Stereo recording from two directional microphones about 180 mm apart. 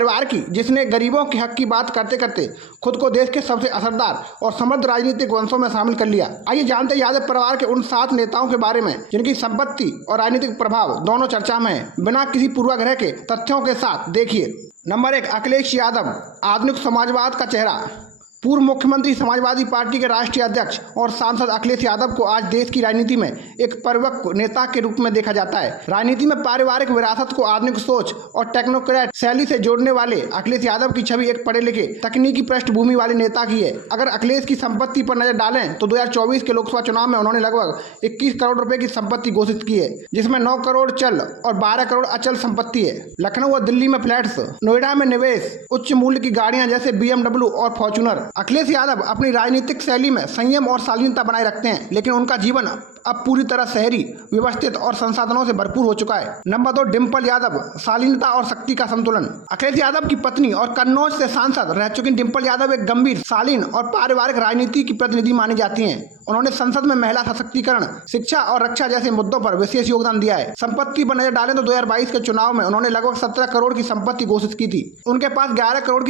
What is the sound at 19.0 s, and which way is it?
A man's voice, 35° right (ahead or behind).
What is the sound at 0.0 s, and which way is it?
A man's voice, 35° right (ahead or behind).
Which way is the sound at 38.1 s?
35° right (ahead or behind).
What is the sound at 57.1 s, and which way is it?
Speech, 40° right (ahead or behind).